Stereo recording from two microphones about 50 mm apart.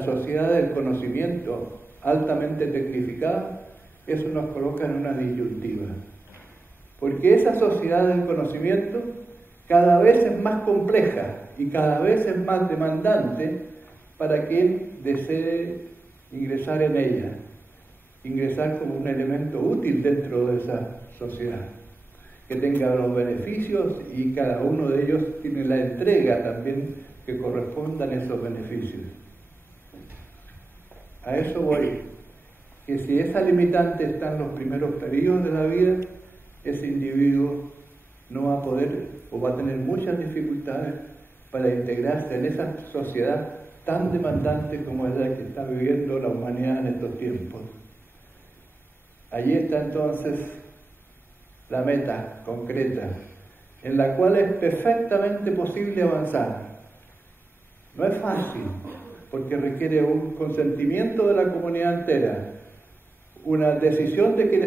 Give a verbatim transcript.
sociedad del conocimiento altamente tecnificada, eso nos coloca en una disyuntiva. Porque esa sociedad del conocimiento cada vez es más compleja y cada vez es más demandante para quien desee ingresar en ella, ingresar como un elemento útil dentro de esa sociedad, que tenga los beneficios y cada uno de ellos tiene la entrega también que correspondan a esos beneficios. A eso voy, que si esa limitante está en los primeros periodos de la vida, ese individuo no va a poder o va a tener muchas dificultades para integrarse en esa sociedad tan demandante como es la que está viviendo la humanidad en estos tiempos. Allí está entonces la meta concreta, en la cual es perfectamente posible avanzar. No es fácil, porque requiere un consentimiento de la comunidad entera, una decisión de quienes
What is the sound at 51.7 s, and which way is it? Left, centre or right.
A man's voice, left.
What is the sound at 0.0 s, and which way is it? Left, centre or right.
A man's voice, left.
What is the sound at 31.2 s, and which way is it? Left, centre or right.
A man's voice, left.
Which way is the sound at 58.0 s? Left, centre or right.
Left.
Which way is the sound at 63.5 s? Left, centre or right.
Left.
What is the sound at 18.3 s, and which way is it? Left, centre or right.
A man's voice, left.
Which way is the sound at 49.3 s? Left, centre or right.
Left.